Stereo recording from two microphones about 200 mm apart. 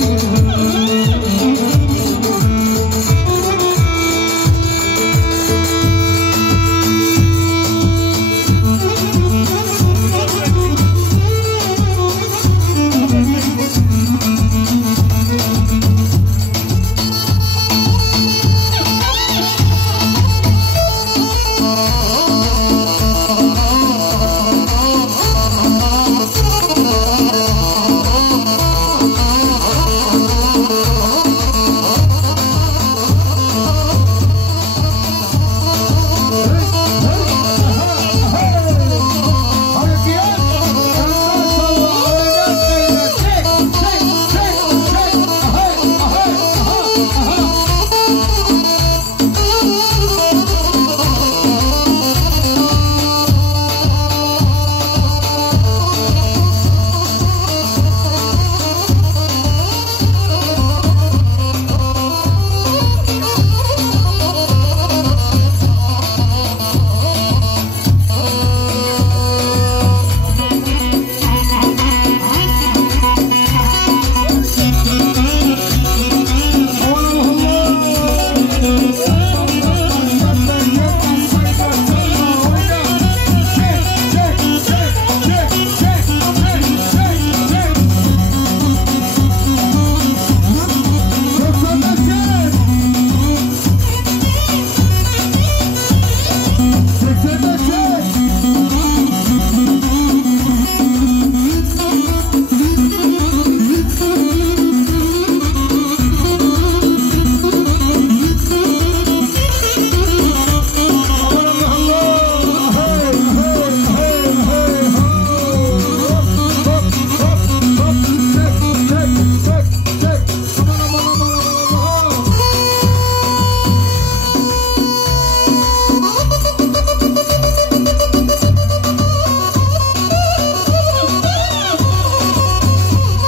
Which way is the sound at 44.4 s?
55° left (ahead or behind).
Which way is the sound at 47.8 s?
30° left (ahead or behind).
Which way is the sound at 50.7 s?
55° left (ahead or behind).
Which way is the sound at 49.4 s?
30° left (ahead or behind).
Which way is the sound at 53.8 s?
55° left (ahead or behind).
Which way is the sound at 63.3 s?
55° left (ahead or behind).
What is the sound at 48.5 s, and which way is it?
Music, 55° left (ahead or behind).